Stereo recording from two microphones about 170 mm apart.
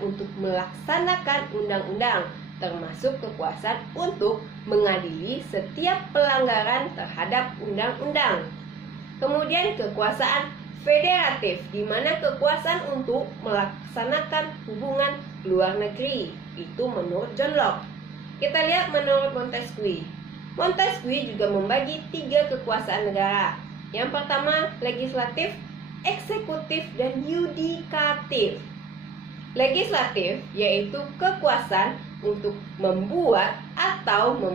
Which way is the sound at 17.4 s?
15° left (ahead or behind).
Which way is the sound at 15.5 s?
15° left (ahead or behind).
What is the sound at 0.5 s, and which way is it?
Speech, 15° left (ahead or behind).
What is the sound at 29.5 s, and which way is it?
A woman's voice, 15° left (ahead or behind).